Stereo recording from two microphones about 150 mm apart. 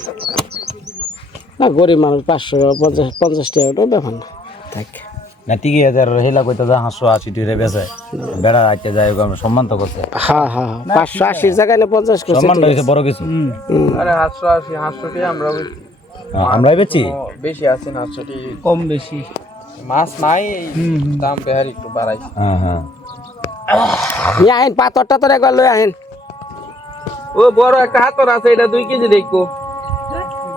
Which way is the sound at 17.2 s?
10° left (ahead or behind).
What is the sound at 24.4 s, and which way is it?
Speech, 25° left (ahead or behind).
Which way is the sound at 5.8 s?
65° left (ahead or behind).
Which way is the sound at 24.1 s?
10° left (ahead or behind).